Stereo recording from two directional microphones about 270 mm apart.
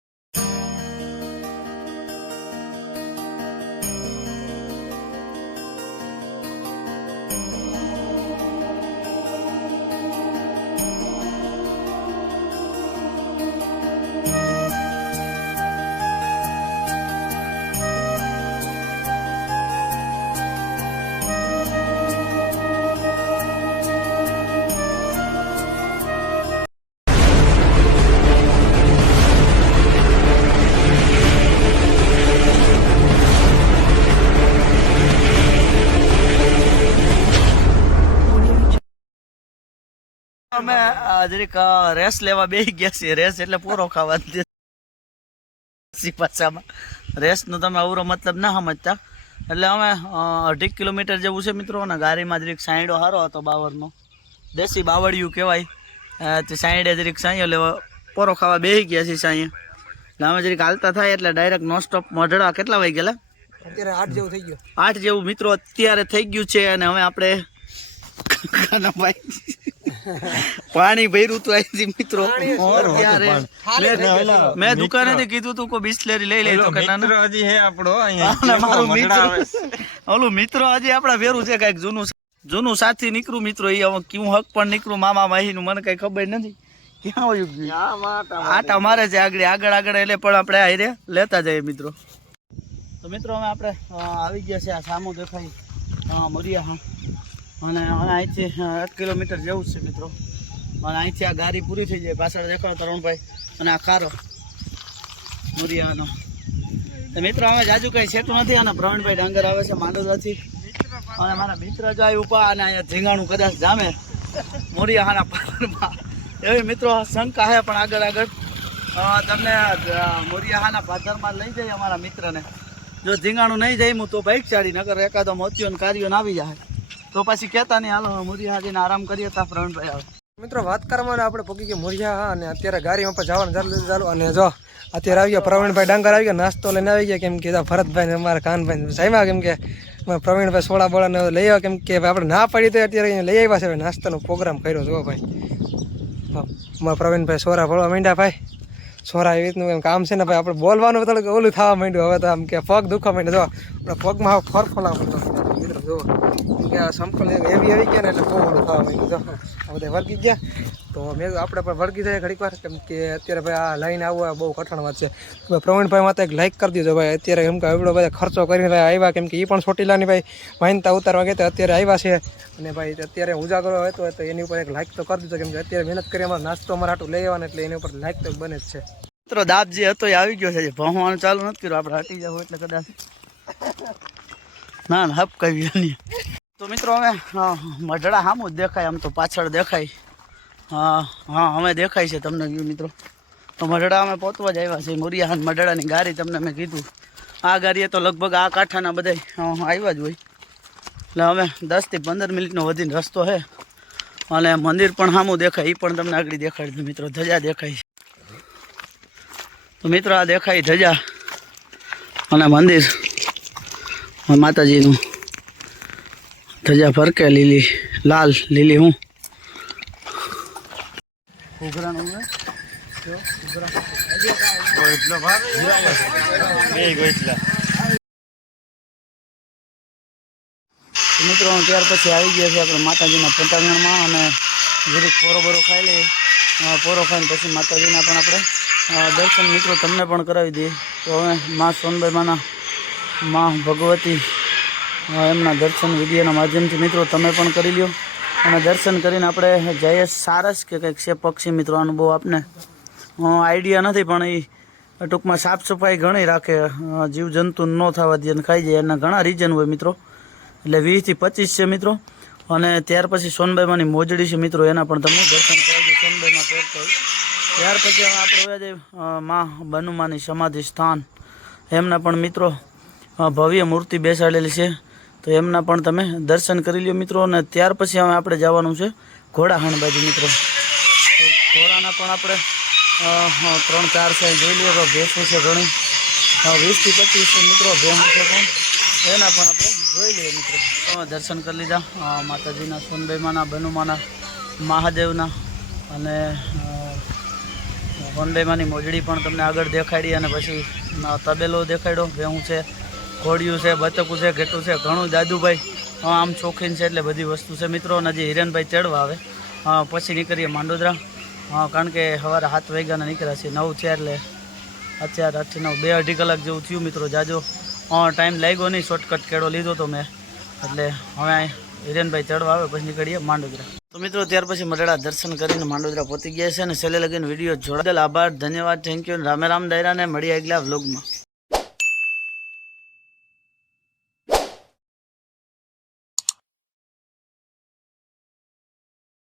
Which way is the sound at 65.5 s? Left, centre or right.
Left.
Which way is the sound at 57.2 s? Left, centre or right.
Left.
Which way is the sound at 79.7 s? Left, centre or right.
Right.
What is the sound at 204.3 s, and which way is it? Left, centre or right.
Speech, centre.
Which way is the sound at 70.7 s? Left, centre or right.
Centre.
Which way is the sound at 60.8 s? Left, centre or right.
Centre.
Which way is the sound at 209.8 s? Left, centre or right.
Centre.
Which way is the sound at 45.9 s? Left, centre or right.
Centre.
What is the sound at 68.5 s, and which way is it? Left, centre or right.
Speech, right.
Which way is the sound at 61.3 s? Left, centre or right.
Left.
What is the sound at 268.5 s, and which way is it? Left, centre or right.
Speech, centre.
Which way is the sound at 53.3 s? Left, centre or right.
Left.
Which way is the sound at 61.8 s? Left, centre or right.
Centre.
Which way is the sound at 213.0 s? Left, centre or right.
Right.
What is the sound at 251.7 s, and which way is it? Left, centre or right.
Speech, left.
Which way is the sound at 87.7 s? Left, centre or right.
Centre.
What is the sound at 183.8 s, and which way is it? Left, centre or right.
Horse, left.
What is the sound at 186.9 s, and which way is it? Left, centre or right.
Speech, left.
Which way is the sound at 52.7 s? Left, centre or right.
Left.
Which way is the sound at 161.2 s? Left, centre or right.
Centre.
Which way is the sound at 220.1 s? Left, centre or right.
Centre.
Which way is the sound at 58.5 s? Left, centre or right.
Centre.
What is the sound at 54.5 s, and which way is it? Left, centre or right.
Speech, centre.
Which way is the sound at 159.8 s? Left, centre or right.
Centre.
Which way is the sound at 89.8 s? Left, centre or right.
Centre.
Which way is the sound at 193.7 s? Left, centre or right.
Centre.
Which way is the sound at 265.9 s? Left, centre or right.
Left.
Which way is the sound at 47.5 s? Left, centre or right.
Left.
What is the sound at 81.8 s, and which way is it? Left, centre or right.
Speech, centre.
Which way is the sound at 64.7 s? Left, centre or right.
Centre.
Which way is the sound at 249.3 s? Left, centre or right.
Centre.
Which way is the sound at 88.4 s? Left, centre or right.
Centre.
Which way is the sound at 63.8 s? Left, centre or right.
Right.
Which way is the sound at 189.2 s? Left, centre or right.
Left.